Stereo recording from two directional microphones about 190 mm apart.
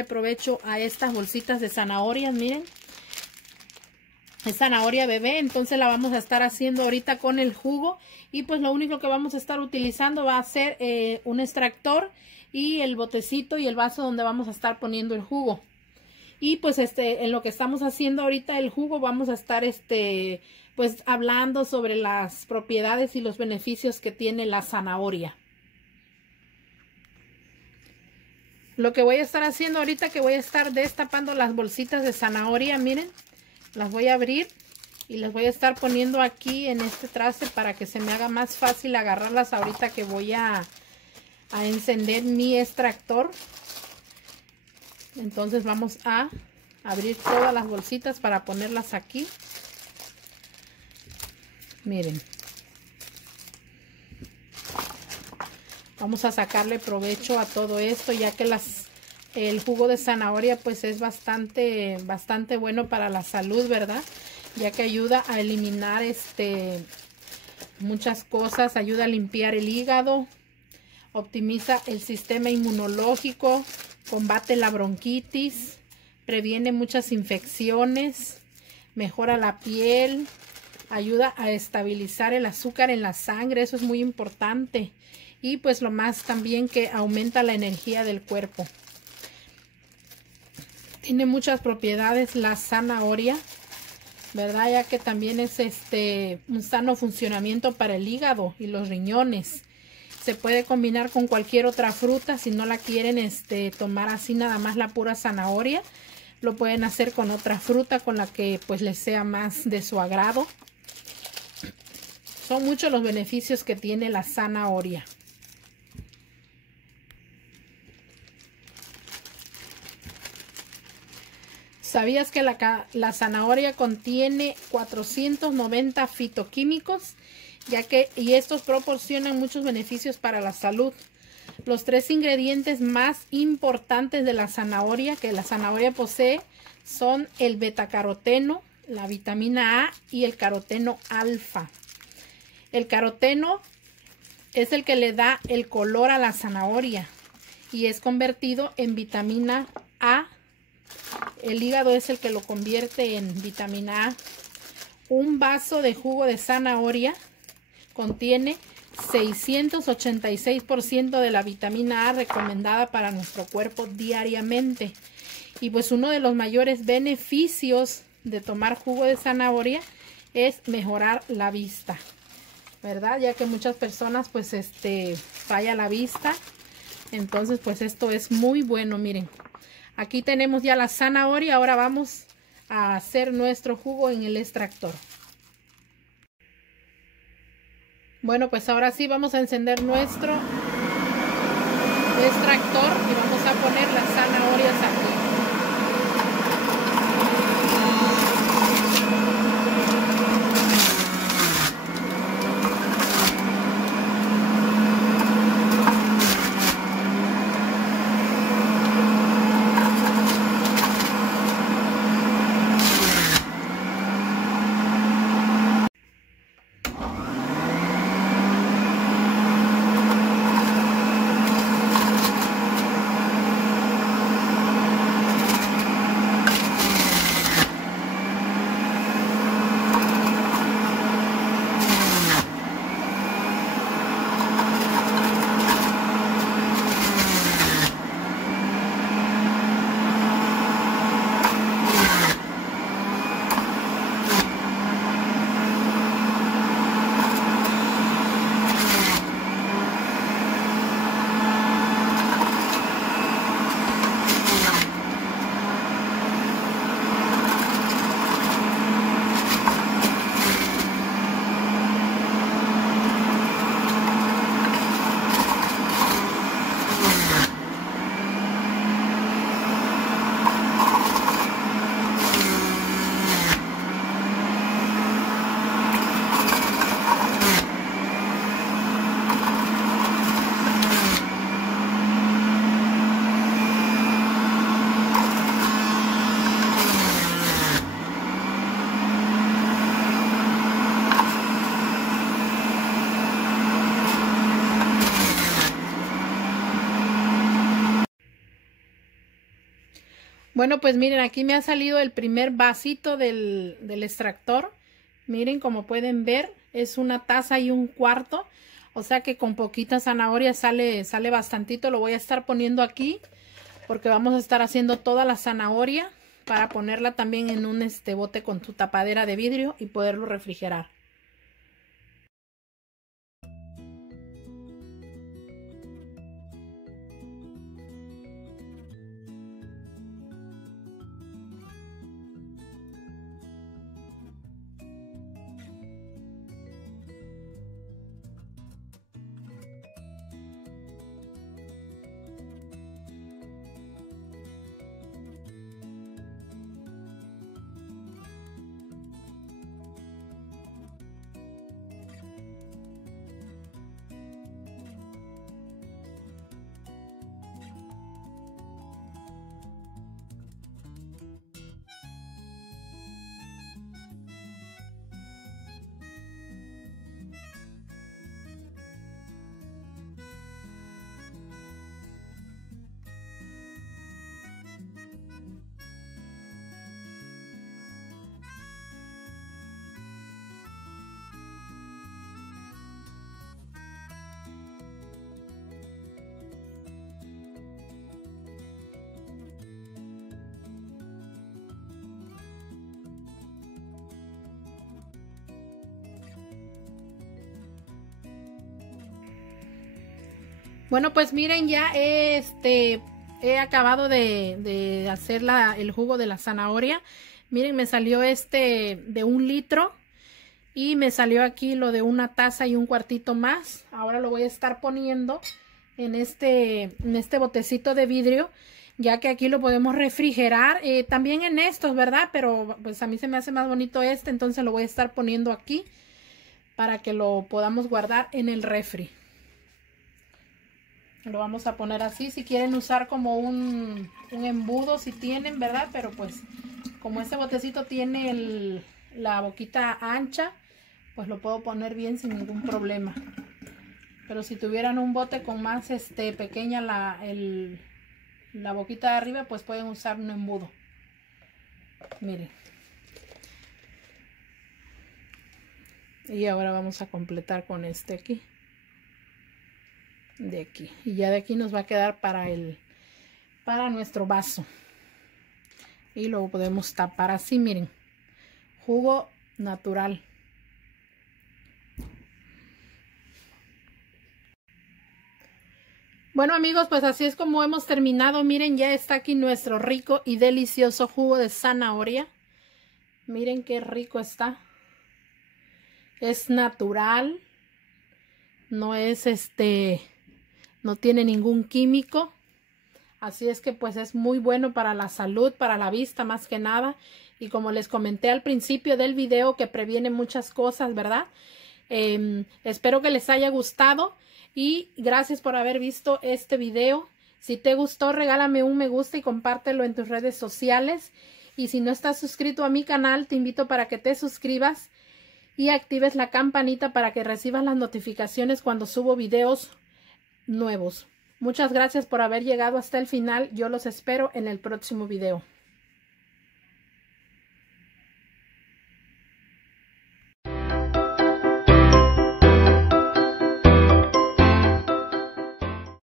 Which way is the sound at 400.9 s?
55° right (ahead or behind).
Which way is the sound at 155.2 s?
50° right (ahead or behind).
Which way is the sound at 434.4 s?
50° right (ahead or behind).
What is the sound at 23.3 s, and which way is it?
A woman's voice, 30° left (ahead or behind).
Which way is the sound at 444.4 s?
45° right (ahead or behind).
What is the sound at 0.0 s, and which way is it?
Speech, 50° left (ahead or behind).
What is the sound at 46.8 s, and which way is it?
Speech, 55° right (ahead or behind).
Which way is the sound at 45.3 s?
55° right (ahead or behind).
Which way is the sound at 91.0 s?
55° right (ahead or behind).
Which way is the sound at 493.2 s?
20° right (ahead or behind).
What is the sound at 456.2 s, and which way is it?
Speech, 60° right (ahead or behind).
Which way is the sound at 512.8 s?
15° right (ahead or behind).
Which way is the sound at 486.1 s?
25° right (ahead or behind).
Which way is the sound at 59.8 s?
55° right (ahead or behind).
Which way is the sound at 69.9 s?
55° right (ahead or behind).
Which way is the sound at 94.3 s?
55° right (ahead or behind).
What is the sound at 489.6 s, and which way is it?
Speech, 50° right (ahead or behind).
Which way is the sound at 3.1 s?
5° left (ahead or behind).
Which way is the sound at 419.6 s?
55° right (ahead or behind).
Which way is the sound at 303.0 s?
55° right (ahead or behind).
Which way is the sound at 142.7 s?
55° right (ahead or behind).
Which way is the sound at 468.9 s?
45° right (ahead or behind).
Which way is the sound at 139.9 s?
50° right (ahead or behind).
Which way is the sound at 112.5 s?
55° right (ahead or behind).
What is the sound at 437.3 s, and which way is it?
A woman's voice, 50° right (ahead or behind).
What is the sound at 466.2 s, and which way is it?
Speech, 60° right (ahead or behind).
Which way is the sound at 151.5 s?
50° right (ahead or behind).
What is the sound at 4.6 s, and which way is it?
A woman's voice, 40° left (ahead or behind).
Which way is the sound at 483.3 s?
30° right (ahead or behind).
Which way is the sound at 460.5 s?
60° right (ahead or behind).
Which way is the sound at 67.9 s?
55° right (ahead or behind).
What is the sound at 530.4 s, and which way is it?
Music, centre (ahead or behind).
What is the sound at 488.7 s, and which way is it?
A woman's voice, 35° right (ahead or behind).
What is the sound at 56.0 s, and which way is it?
Speech, 55° right (ahead or behind).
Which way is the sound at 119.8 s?
10° right (ahead or behind).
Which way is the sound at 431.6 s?
50° right (ahead or behind).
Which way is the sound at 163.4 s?
55° right (ahead or behind).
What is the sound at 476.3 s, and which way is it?
A woman's voice, 20° right (ahead or behind).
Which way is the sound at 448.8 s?
50° right (ahead or behind).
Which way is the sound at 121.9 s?
55° right (ahead or behind).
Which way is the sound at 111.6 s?
25° right (ahead or behind).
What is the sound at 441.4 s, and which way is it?
Speech, 45° right (ahead or behind).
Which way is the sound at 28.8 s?
55° right (ahead or behind).